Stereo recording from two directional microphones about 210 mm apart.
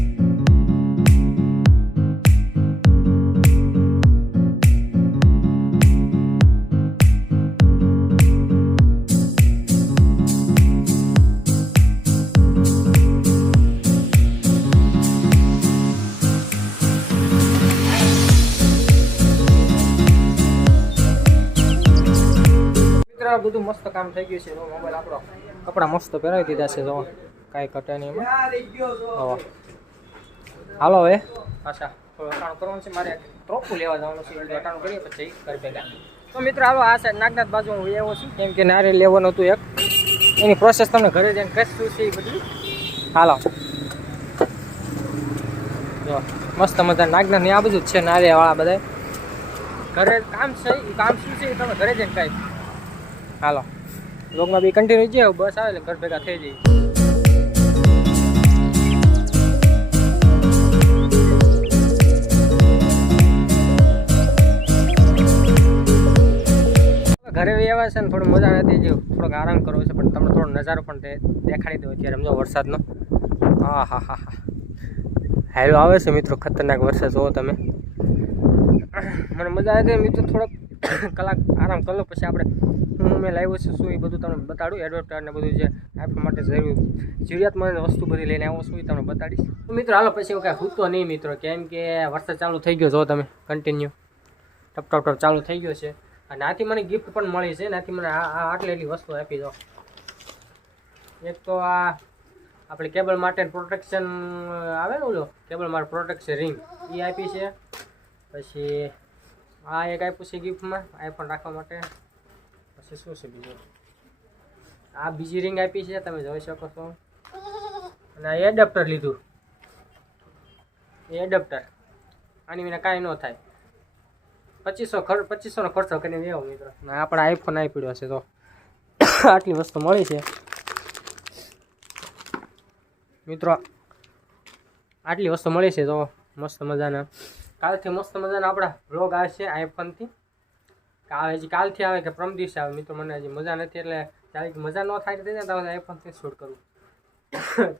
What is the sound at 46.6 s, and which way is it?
Speech, 5° left (ahead or behind).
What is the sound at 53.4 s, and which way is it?
Speech, 5° left (ahead or behind).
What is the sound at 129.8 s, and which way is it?
Speech, 15° right (ahead or behind).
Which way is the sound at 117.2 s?
15° right (ahead or behind).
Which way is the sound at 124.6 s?
Centre (ahead or behind).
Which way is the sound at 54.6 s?
15° left (ahead or behind).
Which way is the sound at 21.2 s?
Centre (ahead or behind).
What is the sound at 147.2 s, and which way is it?
Cough, 10° right (ahead or behind).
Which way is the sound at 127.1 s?
10° left (ahead or behind).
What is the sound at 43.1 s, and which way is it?
Speech, 15° right (ahead or behind).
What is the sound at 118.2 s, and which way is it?
Speech, 10° right (ahead or behind).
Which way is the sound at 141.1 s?
Centre (ahead or behind).